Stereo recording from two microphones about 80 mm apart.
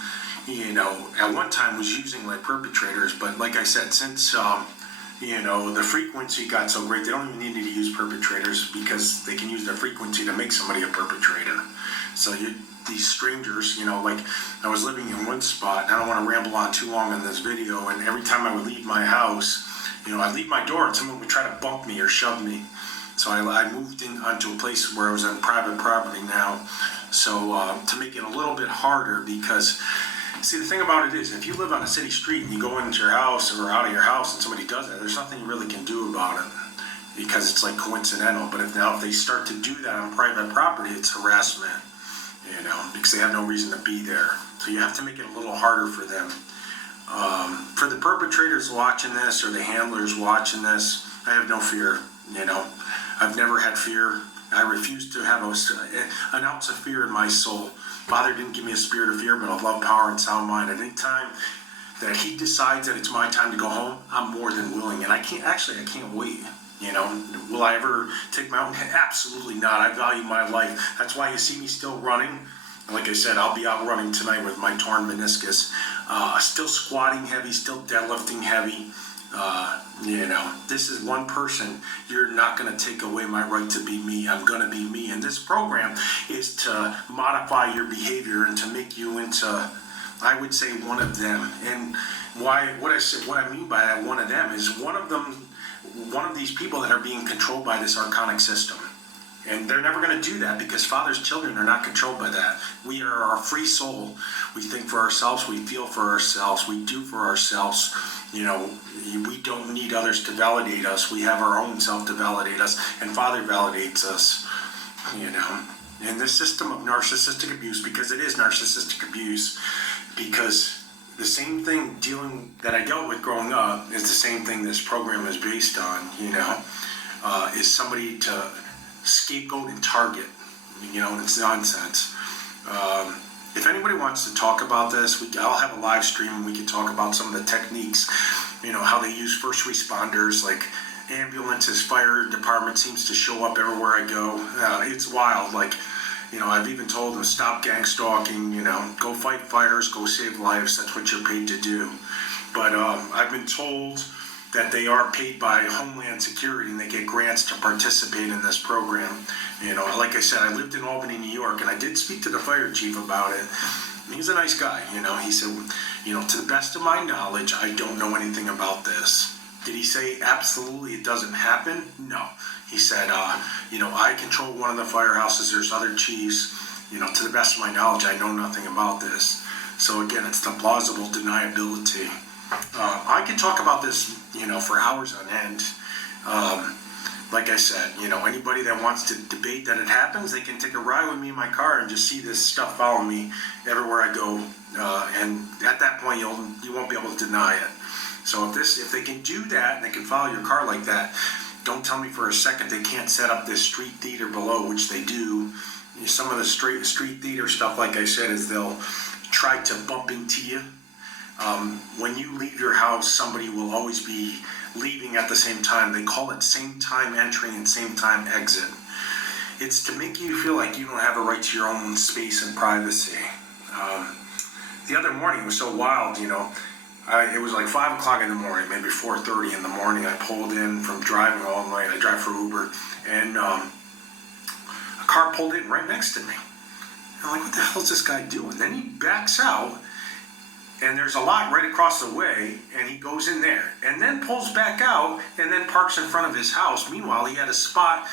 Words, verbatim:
you know, at one time was using like perpetrators, but like I said, since, um, you know, the frequency got so great, they don't even need to use perpetrators because they can use their frequency to make somebody a perpetrator. So you, these strangers, you know, like I was living in one spot, and I don't want to ramble on too long in this video, and every time I would leave my house, you know, I'd leave my door and someone would try to bump me or shove me. So I, I moved in onto a place where I was on private property now. So uh, to make it a little bit harder, because see, the thing about it is, if you live on a city street and you go into your house or out of your house and somebody does that, there's nothing you really can do about it because it's like coincidental. But if now if they start to do that on private property, it's harassment, you know, because they have no reason to be there. So you have to make it a little harder for them. Um, for the perpetrators watching this or the handlers watching this, I have no fear, you know. I've never had fear. I refuse to have a, an ounce of fear in my soul. Father didn't give me a spirit of fear, but of love, power, and sound mind. At any time that he decides that it's my time to go home, I'm more than willing. And I can't, actually, I can't wait. You know, will I ever take my own? Absolutely not. I value my life. That's why you see me still running. Like I said, I'll be out running tonight with my torn meniscus. Uh, still squatting heavy, still deadlifting heavy. Uh, you know, this is one person. You're not going to take away my right to be me. I'm going to be me. And this program is to modify your behavior and to make you into, I would say, one of them. And why? What I said, what I mean by that, one of them, is one of them, one of these people that are being controlled by this archonic system. And they're never going to do that because Father's children are not controlled by that. We are our free soul. We think for ourselves. We feel for ourselves. We do for ourselves. You know, we don't need others to validate us. We have our own self to validate us. And Father validates us, you know. And this system of narcissistic abuse, because it is narcissistic abuse, because the same thing dealing that I dealt with growing up is the same thing this program is based on, you know, uh, is somebody to scapegoat and target, you know, and it's nonsense. Um, if anybody wants to talk about this, we, I'll have a live stream and we can talk about some of the techniques, you know, how they use first responders, like ambulances, fire department seems to show up everywhere I go. Uh, it's wild. Like, you know, I've even told them, stop gang stalking, you know, go fight fires, go save lives. That's what you're paid to do. But um, I've been told that they are paid by Homeland Security and they get grants to participate in this program. You know, like I said, I lived in Albany, New York, and I did speak to the fire chief about it. He's a nice guy, you know. He said, you know, to the best of my knowledge, I don't know anything about this. Did he say absolutely it doesn't happen? No. He said, uh, you know, I control one of the firehouses. There's other chiefs. You know, to the best of my knowledge, I know nothing about this. So again, it's the plausible deniability. Uh, I could talk about this, you know, for hours on end. Um, like I said, you know, anybody that wants to debate that it happens, they can take a ride with me in my car and just see this stuff follow me everywhere I go. Uh, and at that point, you'll you won't be able to deny it. So if this, if they can do that and they can follow your car like that, don't tell me for a second they can't set up this street theater below, which they do. Some of the street street theater stuff, like I said, is they'll try to bump into you. Um, when you leave your house, somebody will always be leaving at the same time. They call it same time entry and same time exit. It's to make you feel like you don't have a right to your own space and privacy. Um, the other morning was so wild, you know. I, it was like five o'clock in the morning, maybe four thirty in the morning. I pulled in from driving all night. I drive for Uber, and um, a car pulled in right next to me. I'm like, what the hell is this guy doing? Then he backs out. And there's a lot right across the way, and he goes in there, and then pulls back out, and then parks in front of his house. Meanwhile, he had a spot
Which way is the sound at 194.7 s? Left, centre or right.
Left.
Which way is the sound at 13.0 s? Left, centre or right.
Left.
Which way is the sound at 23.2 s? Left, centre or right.
Left.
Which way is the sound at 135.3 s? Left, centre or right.
Left.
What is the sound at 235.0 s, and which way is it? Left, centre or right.
Speech, left.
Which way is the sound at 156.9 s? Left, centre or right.
Left.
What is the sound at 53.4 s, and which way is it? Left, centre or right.
Speech, left.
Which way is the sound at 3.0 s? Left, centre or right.
Left.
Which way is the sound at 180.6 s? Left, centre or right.
Left.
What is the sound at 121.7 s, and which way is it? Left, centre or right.
Speech, left.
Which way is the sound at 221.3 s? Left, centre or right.
Left.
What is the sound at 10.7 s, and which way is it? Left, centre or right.
Speech, left.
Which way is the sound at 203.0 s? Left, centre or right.
Left.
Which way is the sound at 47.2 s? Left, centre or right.
Left.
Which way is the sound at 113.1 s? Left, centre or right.
Left.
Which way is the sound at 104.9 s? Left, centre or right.
Left.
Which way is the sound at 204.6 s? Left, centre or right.
Left.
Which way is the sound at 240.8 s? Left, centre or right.
Left.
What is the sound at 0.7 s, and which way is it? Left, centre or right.
Speech, left.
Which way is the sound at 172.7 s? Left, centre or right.
Left.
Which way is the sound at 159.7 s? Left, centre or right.
Left.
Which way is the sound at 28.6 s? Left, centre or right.
Left.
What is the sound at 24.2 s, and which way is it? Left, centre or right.
Speech, left.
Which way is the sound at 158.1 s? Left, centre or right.
Left.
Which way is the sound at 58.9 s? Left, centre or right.
Left.